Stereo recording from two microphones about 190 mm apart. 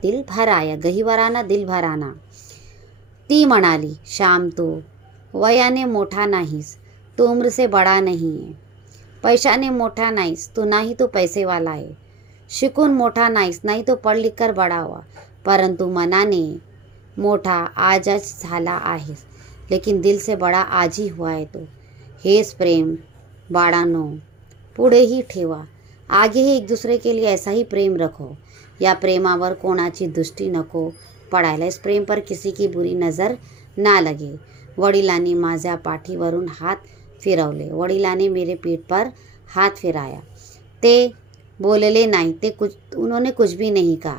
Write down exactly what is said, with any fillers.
दिलभराया, गहिवराना दिलभराना. ती म्हणाली, श्याम तू वयाने मोठा नाहीस, तू उम्र से बडा नाही आहे. पैशाने मोठा नाहीस तू, नाही तू पैसेवाला आहे. शिकून मोठा नाहीस, नाही तो पढ़ लिख कर बड़ा हुआ, परंतु मनाने मोठा आजच झाला आहेस, लेकिन दिल से बड़ा आज ही हुआ है तो. हेच प्रेम बाळांनो, पुढे ही ठेवा. आगेही एक दूसरे के लिए ऐसा ही प्रेम रखो. या प्रेमावर कोणाची दृष्टी नको पडायला. इस प्रेम पर किसी की बुरी नजर ना लगे. वडिलांनी माझ्या पाठीवरून हात फिरवले. वडिलांने मेरे पीठ पर हाथ फिराया. ते बोलले नाही, ते कुछ उन्होंने कुछ भी नहीं कहा.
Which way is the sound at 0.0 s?
25° right (ahead or behind).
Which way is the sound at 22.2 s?
30° right (ahead or behind).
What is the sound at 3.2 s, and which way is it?
A woman's voice, 30° right (ahead or behind).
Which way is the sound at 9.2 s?
25° right (ahead or behind).